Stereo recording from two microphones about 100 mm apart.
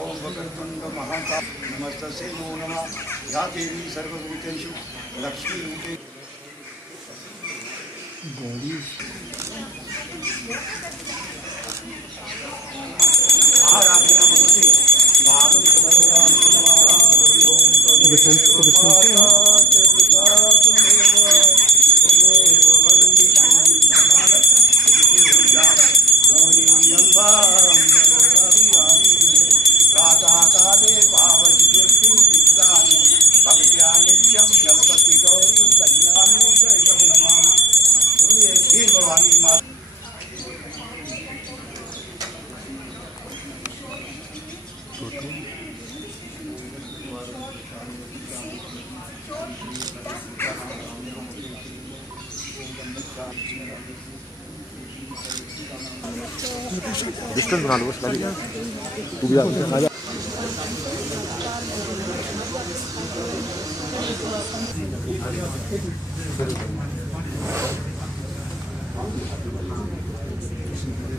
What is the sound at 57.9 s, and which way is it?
Speech, 25° left (ahead or behind).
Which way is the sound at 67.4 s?
25° right (ahead or behind).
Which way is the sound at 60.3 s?
35° right (ahead or behind).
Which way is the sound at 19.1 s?
Centre (ahead or behind).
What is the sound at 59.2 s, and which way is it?
Speech, 30° left (ahead or behind).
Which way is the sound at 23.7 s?
Centre (ahead or behind).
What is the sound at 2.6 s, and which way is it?
Speech, 20° left (ahead or behind).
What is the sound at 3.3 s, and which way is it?
Speech, centre (ahead or behind).